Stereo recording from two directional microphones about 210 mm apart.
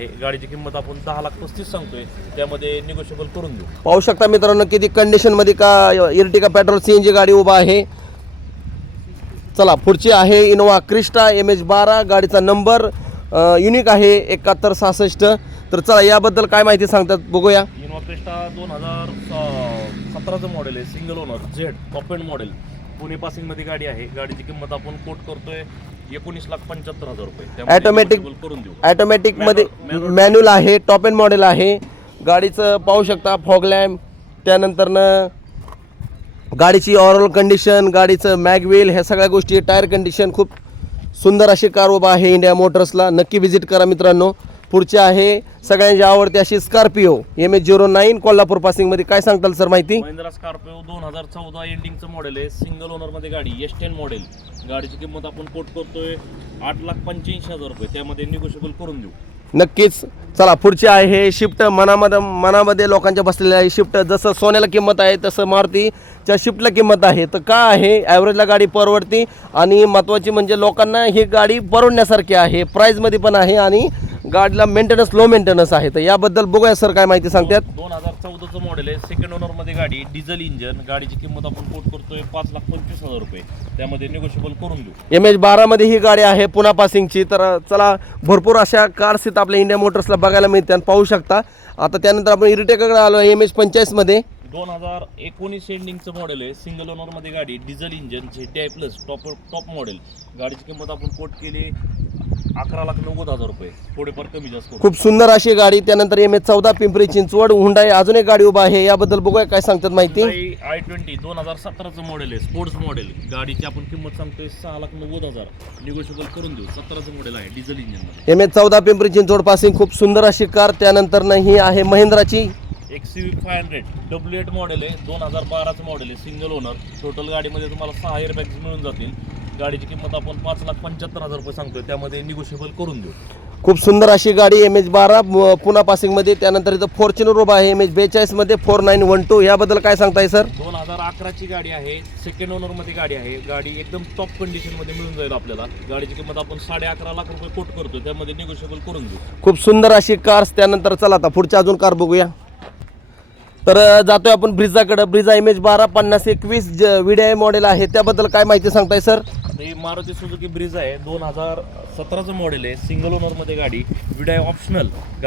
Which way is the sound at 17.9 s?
5° left (ahead or behind).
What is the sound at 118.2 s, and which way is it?
Speech, 15° left (ahead or behind).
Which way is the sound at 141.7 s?
25° right (ahead or behind).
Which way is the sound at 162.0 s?
35° right (ahead or behind).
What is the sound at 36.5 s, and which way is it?
Speech, 15° left (ahead or behind).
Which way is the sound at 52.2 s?
15° left (ahead or behind).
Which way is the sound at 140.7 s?
25° right (ahead or behind).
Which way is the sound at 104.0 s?
35° right (ahead or behind).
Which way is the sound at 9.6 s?
20° left (ahead or behind).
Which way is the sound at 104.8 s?
10° left (ahead or behind).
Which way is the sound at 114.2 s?
20° right (ahead or behind).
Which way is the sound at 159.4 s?
20° right (ahead or behind).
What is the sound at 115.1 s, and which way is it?
Speech, 40° right (ahead or behind).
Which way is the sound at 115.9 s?
50° right (ahead or behind).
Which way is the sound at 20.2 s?
15° left (ahead or behind).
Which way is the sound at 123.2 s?
40° right (ahead or behind).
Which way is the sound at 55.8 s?
35° left (ahead or behind).